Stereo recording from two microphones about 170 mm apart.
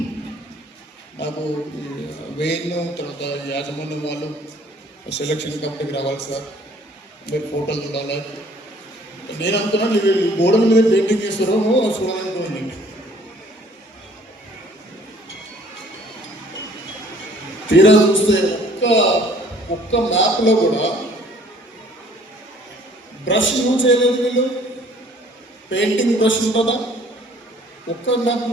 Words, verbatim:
నాకు వేయిన్ తర్వాత యాజమాన్యం వాళ్ళు సెలక్షన్ కమిటీకి రావాలి సార్, మీరు ఫోటోలు చూడాలి. నేను అనుకున్నాను గోడల మీద పెయింటింగ్ చేస్తారో చూడాలనుకోండి. తీరా చూస్తే ఒక్క ఒక్క మ్యాప్లో కూడా బ్రష్ యూజ్ చేయలేదు వీళ్ళు. పెయింటింగ్ బ్రష్ ఉంటుందా ఒక్క మ్యాప్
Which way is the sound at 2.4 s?
90° left.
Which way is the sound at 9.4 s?
90° left.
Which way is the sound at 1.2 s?
90° left.